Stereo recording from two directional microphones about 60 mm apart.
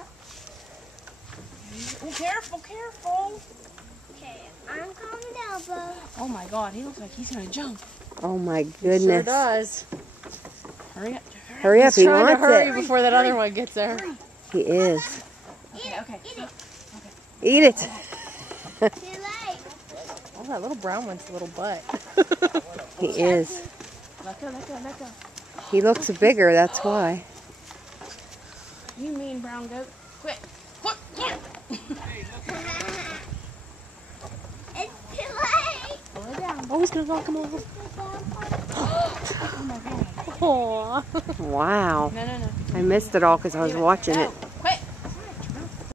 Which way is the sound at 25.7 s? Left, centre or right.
Right.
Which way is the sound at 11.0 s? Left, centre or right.
Centre.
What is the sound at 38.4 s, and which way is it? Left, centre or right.
Vehicle, centre.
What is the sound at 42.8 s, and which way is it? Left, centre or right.
Speech, right.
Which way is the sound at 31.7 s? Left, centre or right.
Left.